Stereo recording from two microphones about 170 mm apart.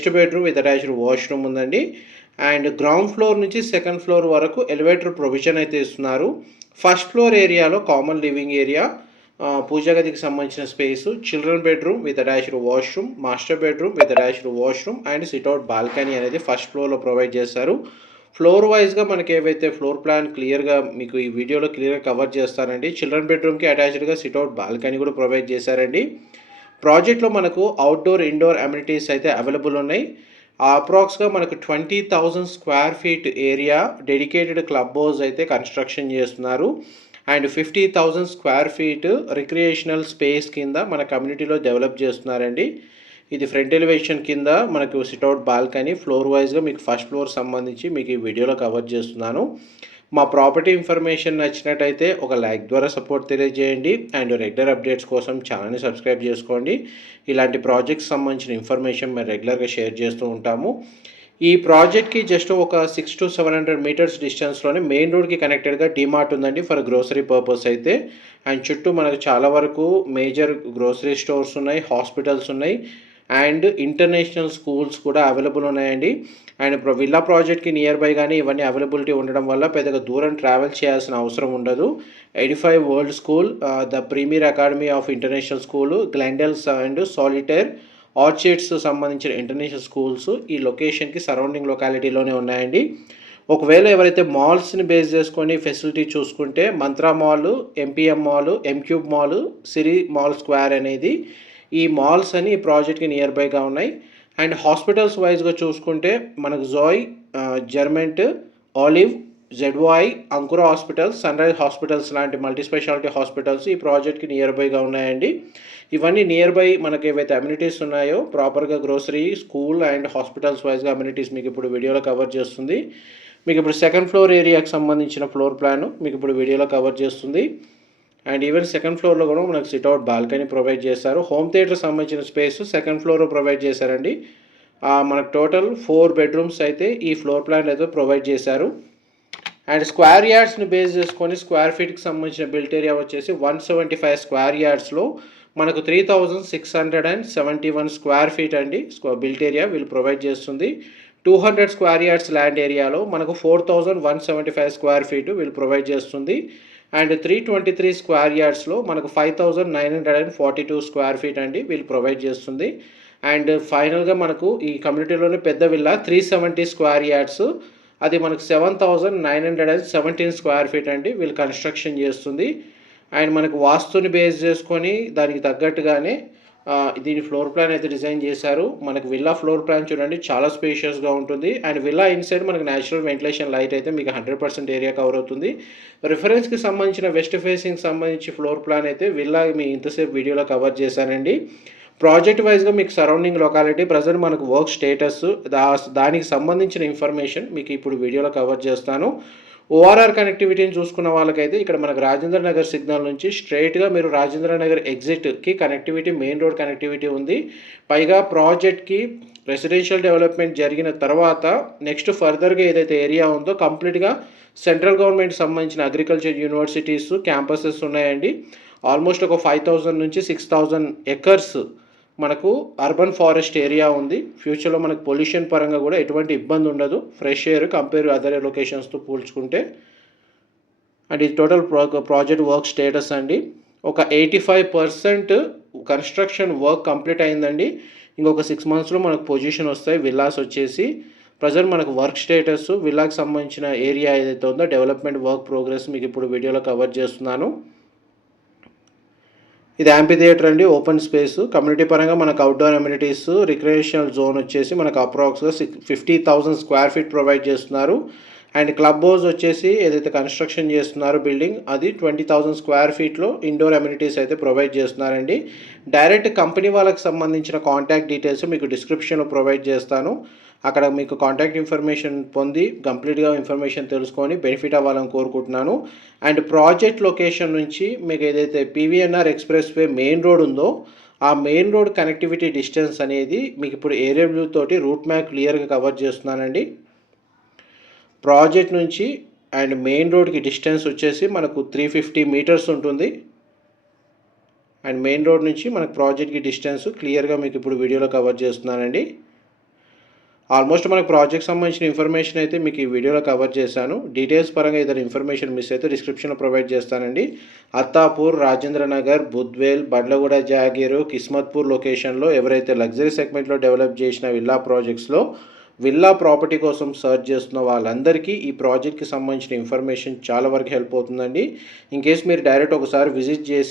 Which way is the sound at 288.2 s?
30° right (ahead or behind).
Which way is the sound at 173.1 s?
35° right (ahead or behind).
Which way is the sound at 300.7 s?
35° right (ahead or behind).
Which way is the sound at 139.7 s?
35° right (ahead or behind).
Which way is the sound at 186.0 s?
40° right (ahead or behind).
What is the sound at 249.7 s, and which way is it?
Speech, 35° right (ahead or behind).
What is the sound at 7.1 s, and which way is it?
Speech, 45° right (ahead or behind).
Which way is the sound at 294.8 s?
35° right (ahead or behind).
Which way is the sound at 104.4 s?
35° right (ahead or behind).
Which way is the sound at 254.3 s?
35° right (ahead or behind).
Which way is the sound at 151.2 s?
40° right (ahead or behind).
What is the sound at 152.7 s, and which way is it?
Speech, 40° right (ahead or behind).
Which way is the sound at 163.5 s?
40° right (ahead or behind).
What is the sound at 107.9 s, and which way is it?
Speech, 40° right (ahead or behind).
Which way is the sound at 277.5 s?
35° right (ahead or behind).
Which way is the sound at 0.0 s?
40° right (ahead or behind).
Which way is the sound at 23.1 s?
40° right (ahead or behind).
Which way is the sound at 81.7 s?
30° right (ahead or behind).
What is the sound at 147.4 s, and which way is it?
Speech, 35° right (ahead or behind).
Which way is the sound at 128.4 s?
40° right (ahead or behind).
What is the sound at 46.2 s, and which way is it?
Speech, 35° right (ahead or behind).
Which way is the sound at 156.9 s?
40° right (ahead or behind).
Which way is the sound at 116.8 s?
35° right (ahead or behind).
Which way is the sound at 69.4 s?
40° right (ahead or behind).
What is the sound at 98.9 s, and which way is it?
Speech, 35° right (ahead or behind).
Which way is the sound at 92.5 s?
30° right (ahead or behind).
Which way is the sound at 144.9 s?
30° right (ahead or behind).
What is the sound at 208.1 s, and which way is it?
Speech, 40° right (ahead or behind).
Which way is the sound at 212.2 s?
40° right (ahead or behind).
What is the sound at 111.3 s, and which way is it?
Speech, 40° right (ahead or behind).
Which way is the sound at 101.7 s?
35° right (ahead or behind).